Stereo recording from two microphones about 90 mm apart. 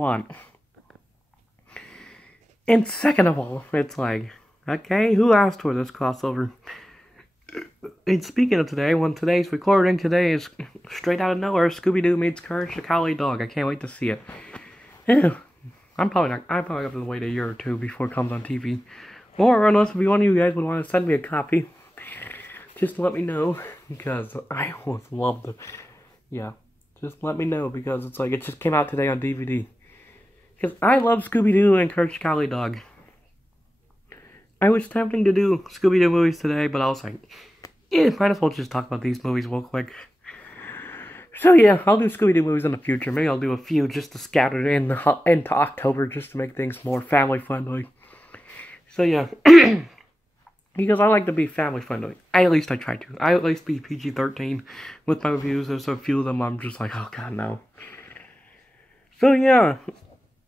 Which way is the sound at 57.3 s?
20° left (ahead or behind).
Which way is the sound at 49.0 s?
Centre (ahead or behind).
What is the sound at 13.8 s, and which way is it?
Speech, 15° left (ahead or behind).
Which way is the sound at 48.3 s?
15° left (ahead or behind).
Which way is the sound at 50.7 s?
20° left (ahead or behind).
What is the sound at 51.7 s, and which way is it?
Speech, 5° left (ahead or behind).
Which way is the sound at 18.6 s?
5° left (ahead or behind).